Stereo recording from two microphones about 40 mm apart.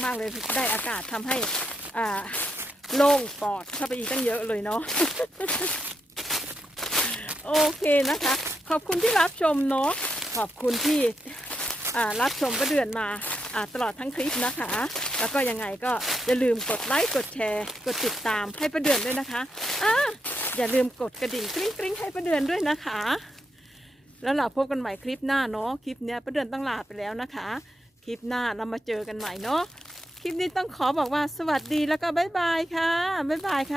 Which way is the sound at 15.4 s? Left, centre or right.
Left.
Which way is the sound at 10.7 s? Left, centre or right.
Centre.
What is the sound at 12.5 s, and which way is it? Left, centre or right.
Speech, centre.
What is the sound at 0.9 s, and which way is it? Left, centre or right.
Speech, left.